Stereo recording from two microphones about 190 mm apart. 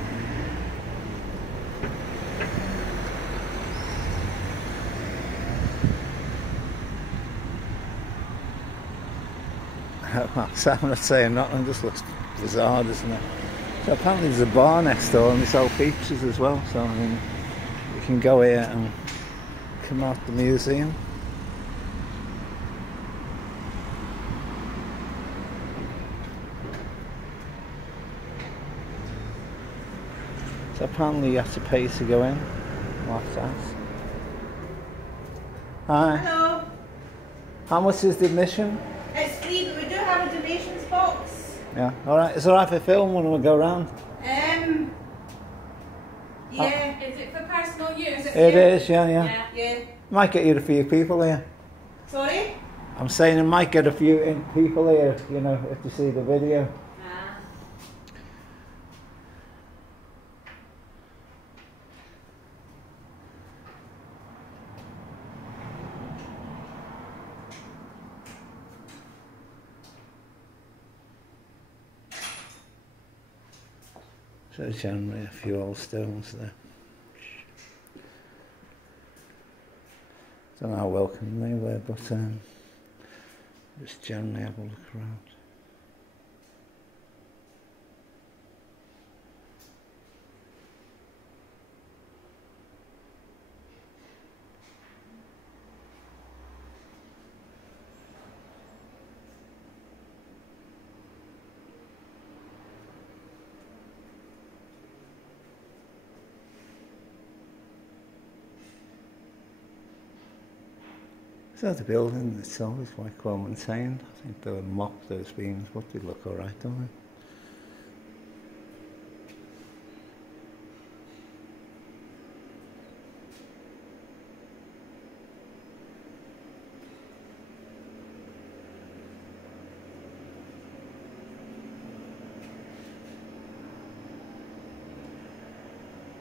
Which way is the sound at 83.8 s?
5° left (ahead or behind).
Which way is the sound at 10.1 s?
15° left (ahead or behind).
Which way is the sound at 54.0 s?
20° right (ahead or behind).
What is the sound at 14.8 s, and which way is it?
Speech, 10° left (ahead or behind).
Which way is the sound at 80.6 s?
10° left (ahead or behind).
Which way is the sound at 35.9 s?
Centre (ahead or behind).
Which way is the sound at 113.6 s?
5° left (ahead or behind).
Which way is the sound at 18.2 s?
Centre (ahead or behind).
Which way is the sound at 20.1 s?
15° left (ahead or behind).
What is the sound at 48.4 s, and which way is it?
Speech, centre (ahead or behind).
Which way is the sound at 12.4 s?
20° left (ahead or behind).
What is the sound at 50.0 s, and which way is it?
Speech, 5° left (ahead or behind).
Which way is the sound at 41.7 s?
Centre (ahead or behind).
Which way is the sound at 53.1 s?
Centre (ahead or behind).